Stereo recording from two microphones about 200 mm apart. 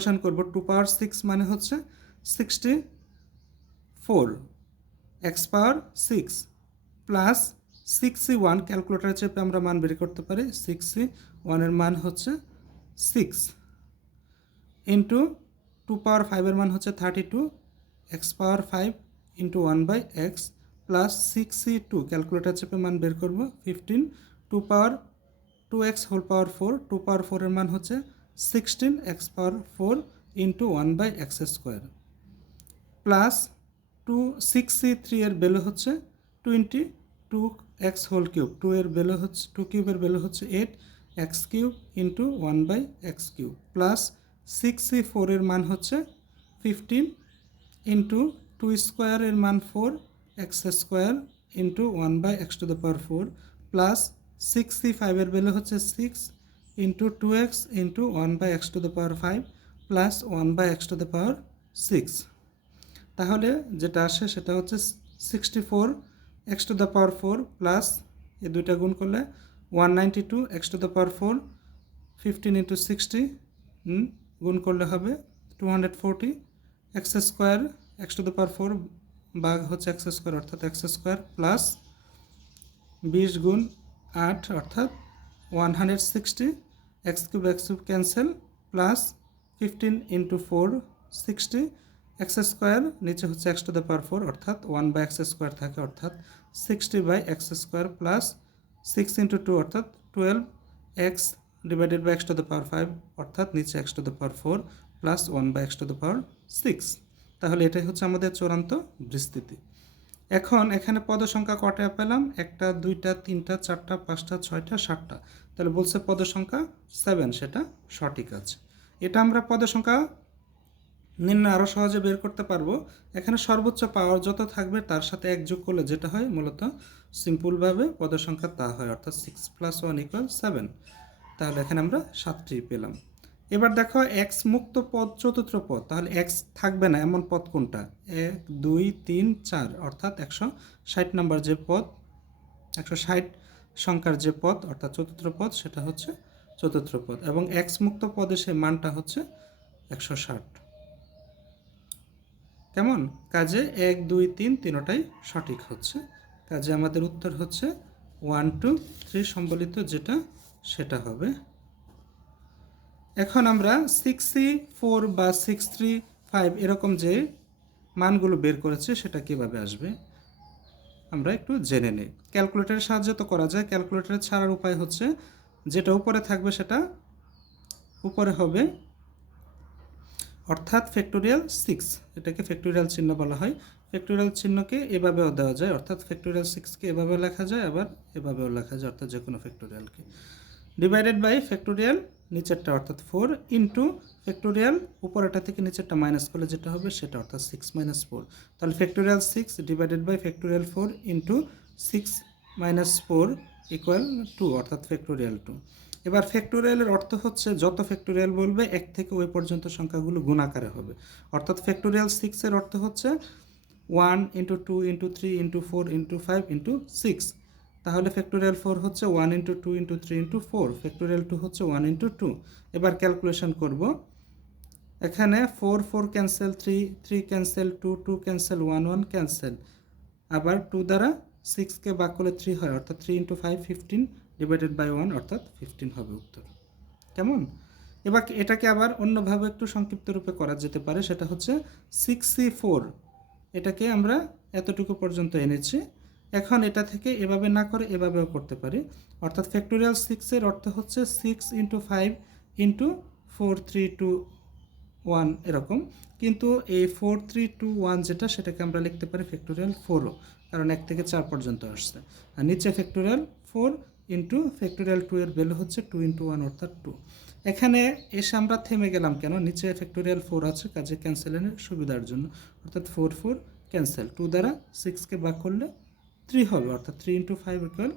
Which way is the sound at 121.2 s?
60° right (ahead or behind).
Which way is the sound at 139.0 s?
60° right (ahead or behind).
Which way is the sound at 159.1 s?
60° right (ahead or behind).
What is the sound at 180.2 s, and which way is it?
Speech, 60° right (ahead or behind).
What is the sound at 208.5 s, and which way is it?
Speech, 60° right (ahead or behind).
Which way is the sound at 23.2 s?
60° right (ahead or behind).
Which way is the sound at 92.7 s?
60° right (ahead or behind).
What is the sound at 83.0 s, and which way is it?
Speech, 60° right (ahead or behind).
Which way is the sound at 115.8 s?
55° right (ahead or behind).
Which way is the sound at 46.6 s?
60° right (ahead or behind).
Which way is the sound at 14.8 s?
60° right (ahead or behind).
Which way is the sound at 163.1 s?
60° right (ahead or behind).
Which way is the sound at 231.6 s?
60° right (ahead or behind).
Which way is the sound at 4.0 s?
55° right (ahead or behind).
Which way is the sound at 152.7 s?
60° right (ahead or behind).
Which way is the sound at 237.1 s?
60° right (ahead or behind).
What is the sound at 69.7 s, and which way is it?
Speech, 60° right (ahead or behind).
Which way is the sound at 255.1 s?
60° right (ahead or behind).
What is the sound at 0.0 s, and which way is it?
Speech, 60° right (ahead or behind).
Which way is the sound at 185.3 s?
60° right (ahead or behind).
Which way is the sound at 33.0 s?
60° right (ahead or behind).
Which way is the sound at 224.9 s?
60° right (ahead or behind).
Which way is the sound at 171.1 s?
60° right (ahead or behind).